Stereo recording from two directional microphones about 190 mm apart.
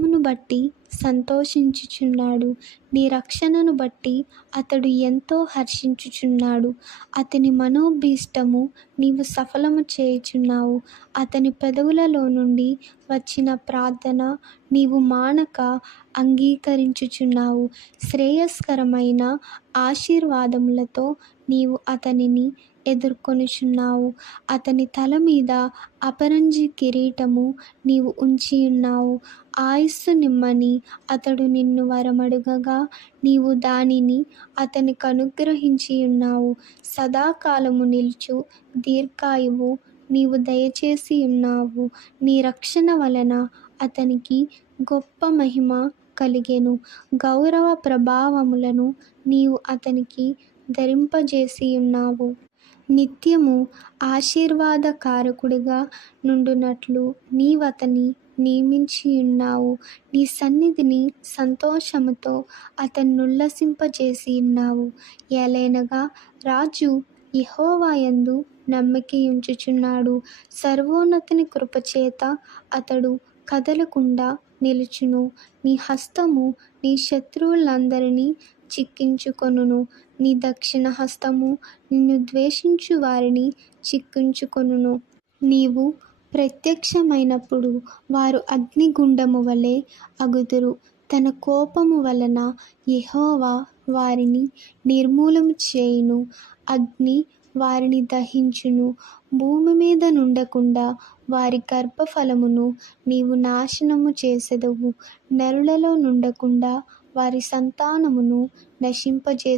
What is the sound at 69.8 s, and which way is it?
Speech, 60° right (ahead or behind).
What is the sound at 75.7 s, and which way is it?
Speech, 55° right (ahead or behind).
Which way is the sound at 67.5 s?
55° right (ahead or behind).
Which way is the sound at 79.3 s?
55° right (ahead or behind).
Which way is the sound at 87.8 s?
50° right (ahead or behind).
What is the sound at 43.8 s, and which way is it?
A woman's voice, 55° right (ahead or behind).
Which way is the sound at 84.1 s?
55° right (ahead or behind).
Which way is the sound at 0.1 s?
55° right (ahead or behind).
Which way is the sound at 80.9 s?
55° right (ahead or behind).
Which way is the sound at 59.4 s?
55° right (ahead or behind).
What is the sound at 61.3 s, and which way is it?
Speech, 55° right (ahead or behind).